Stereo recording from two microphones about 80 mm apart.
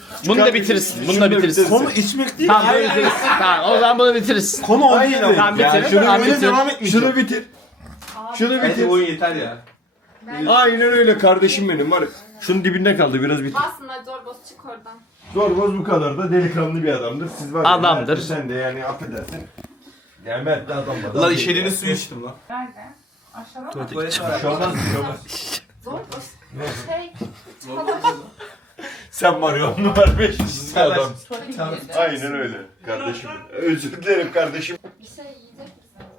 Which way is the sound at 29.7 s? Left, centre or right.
Centre.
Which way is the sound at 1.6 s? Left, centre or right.
Left.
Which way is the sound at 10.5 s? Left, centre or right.
Left.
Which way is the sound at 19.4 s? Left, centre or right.
Centre.